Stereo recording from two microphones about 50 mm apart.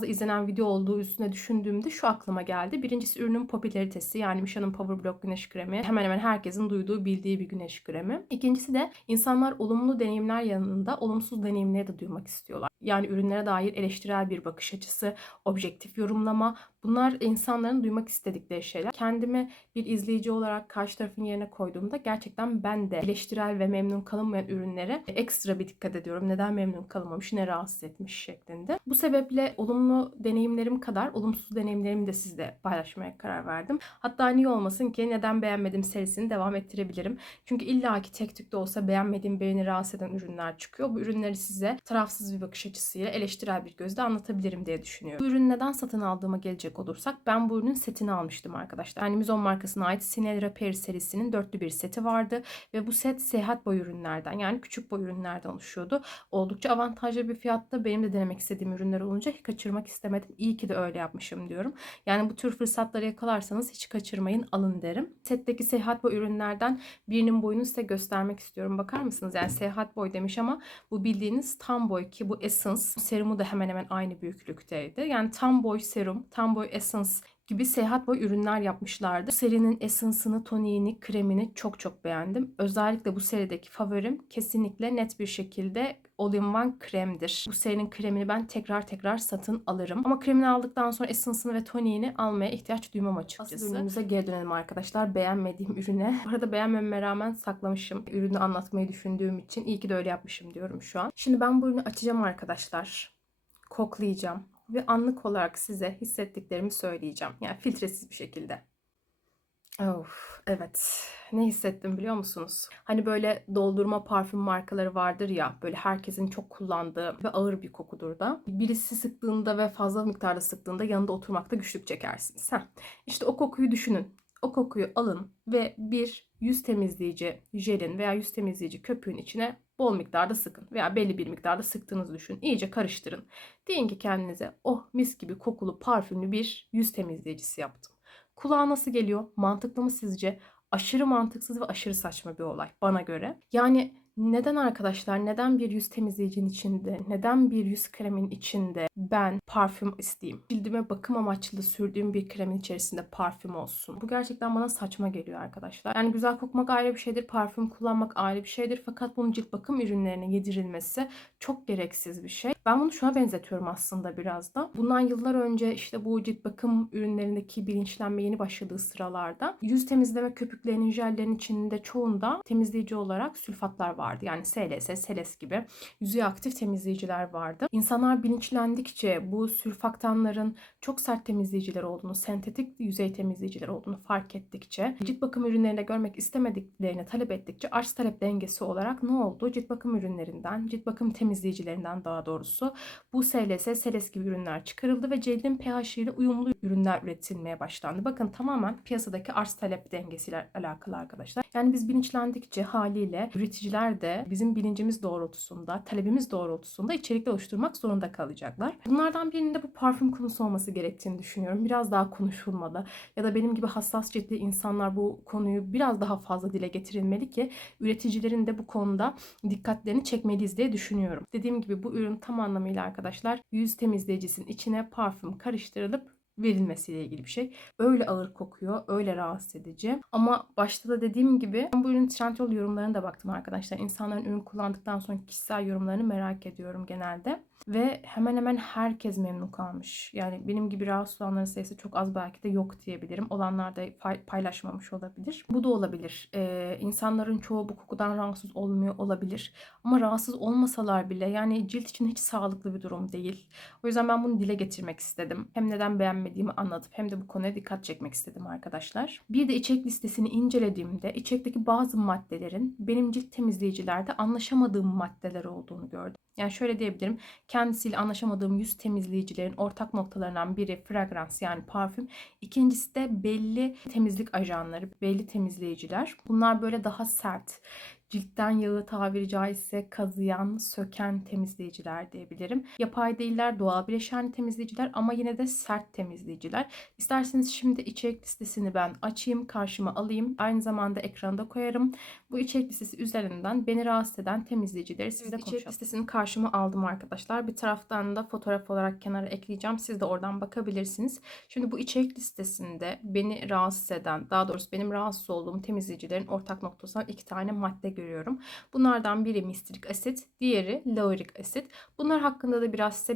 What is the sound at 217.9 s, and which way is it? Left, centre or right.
A woman's voice, centre.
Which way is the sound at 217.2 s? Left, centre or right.
Left.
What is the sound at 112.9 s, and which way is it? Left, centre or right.
Speech, left.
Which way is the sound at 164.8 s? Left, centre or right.
Left.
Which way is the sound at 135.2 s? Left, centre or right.
Centre.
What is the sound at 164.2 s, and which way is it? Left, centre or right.
Speech, left.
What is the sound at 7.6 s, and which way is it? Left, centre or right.
Speech, left.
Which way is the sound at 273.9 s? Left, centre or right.
Left.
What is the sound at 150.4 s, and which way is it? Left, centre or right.
Speech, left.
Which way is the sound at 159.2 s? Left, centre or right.
Centre.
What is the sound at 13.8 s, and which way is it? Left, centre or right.
Speech, left.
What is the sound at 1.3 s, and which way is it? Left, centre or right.
Speech, left.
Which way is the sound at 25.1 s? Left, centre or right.
Left.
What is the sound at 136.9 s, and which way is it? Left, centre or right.
Speech, centre.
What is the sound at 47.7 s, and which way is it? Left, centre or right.
Speech, left.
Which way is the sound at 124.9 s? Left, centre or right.
Left.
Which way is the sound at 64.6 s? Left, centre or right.
Right.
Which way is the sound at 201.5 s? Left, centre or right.
Left.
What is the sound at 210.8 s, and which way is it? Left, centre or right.
A woman's voice, left.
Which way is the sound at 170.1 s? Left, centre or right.
Left.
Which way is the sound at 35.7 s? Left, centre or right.
Right.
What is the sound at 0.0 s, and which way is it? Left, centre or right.
Speech, centre.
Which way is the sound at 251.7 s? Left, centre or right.
Left.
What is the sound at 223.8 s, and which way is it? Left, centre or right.
Speech, left.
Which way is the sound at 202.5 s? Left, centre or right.
Left.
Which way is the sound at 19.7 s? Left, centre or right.
Left.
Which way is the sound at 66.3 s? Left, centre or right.
Centre.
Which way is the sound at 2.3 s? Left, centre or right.
Left.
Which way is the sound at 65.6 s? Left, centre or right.
Left.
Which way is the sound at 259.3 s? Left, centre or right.
Left.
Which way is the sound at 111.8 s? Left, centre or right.
Centre.